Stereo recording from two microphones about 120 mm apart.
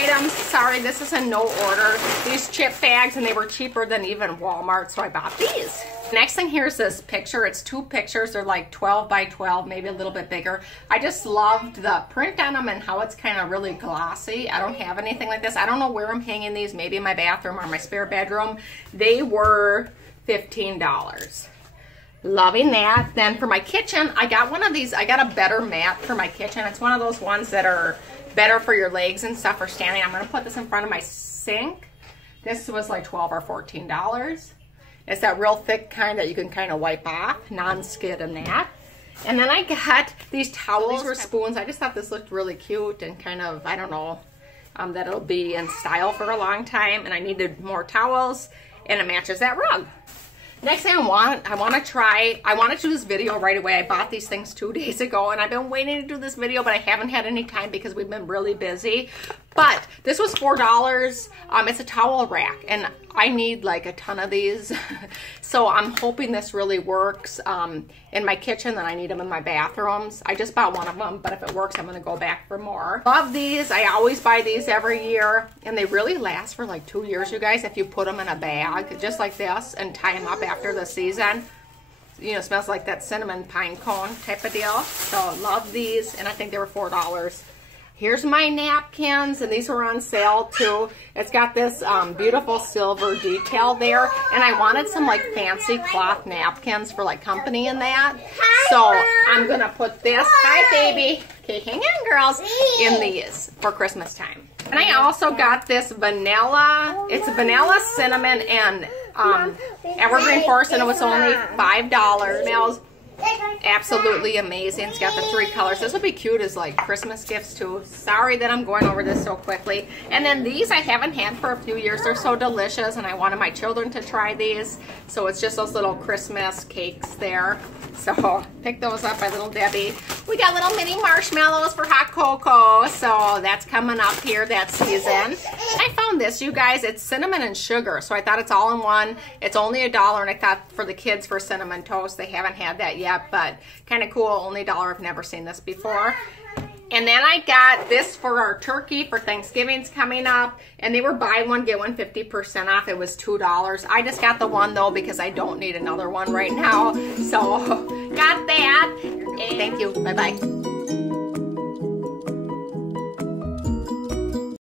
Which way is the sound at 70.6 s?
Centre (ahead or behind).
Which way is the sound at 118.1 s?
10° right (ahead or behind).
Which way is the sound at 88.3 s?
Centre (ahead or behind).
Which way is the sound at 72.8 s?
15° right (ahead or behind).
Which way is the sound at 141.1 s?
Centre (ahead or behind).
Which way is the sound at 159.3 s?
5° left (ahead or behind).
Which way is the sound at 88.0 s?
15° left (ahead or behind).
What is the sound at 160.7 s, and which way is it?
Music, centre (ahead or behind).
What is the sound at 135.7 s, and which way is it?
Speech, centre (ahead or behind).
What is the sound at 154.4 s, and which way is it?
Speech, centre (ahead or behind).